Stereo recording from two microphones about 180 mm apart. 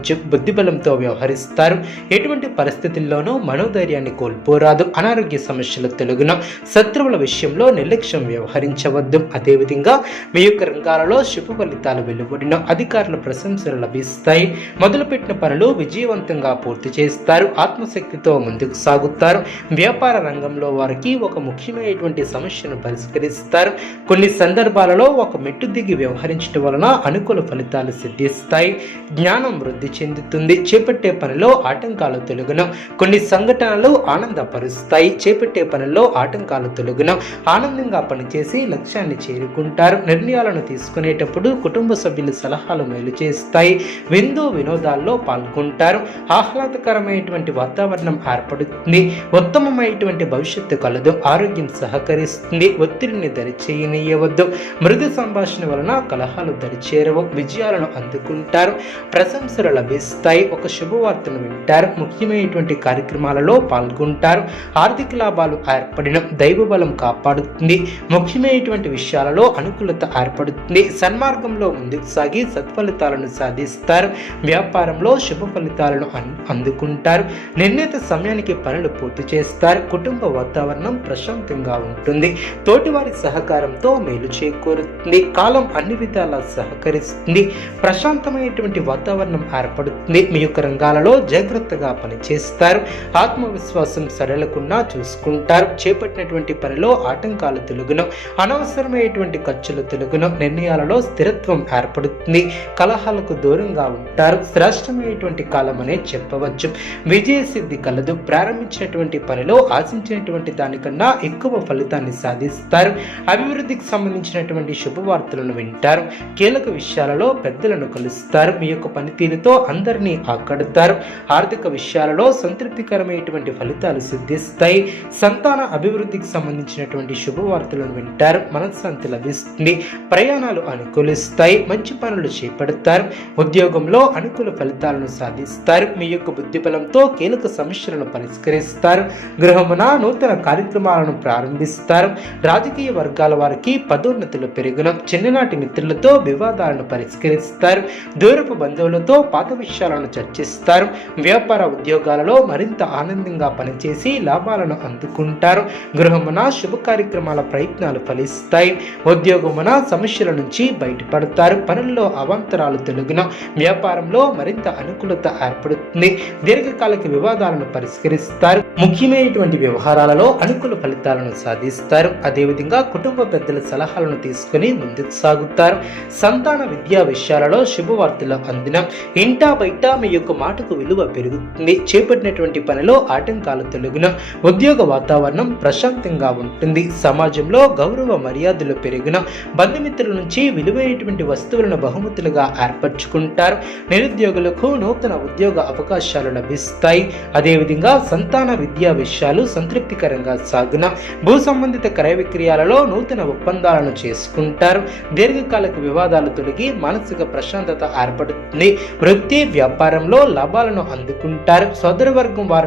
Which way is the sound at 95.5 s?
Centre (ahead or behind).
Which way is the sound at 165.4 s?
5° right (ahead or behind).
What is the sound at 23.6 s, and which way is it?
Speech, 10° right (ahead or behind).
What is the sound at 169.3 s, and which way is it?
Speech, 20° right (ahead or behind).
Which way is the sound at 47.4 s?
10° right (ahead or behind).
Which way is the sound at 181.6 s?
5° right (ahead or behind).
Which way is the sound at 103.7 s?
15° right (ahead or behind).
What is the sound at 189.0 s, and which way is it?
Speech, 5° right (ahead or behind).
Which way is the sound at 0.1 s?
Centre (ahead or behind).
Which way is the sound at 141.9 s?
5° right (ahead or behind).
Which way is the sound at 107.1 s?
10° right (ahead or behind).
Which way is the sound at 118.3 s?
10° right (ahead or behind).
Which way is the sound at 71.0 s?
Centre (ahead or behind).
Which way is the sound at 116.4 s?
5° right (ahead or behind).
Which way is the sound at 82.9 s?
20° right (ahead or behind).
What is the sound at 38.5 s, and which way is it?
Speech, 15° right (ahead or behind).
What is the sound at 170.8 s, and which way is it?
Speech, 10° right (ahead or behind).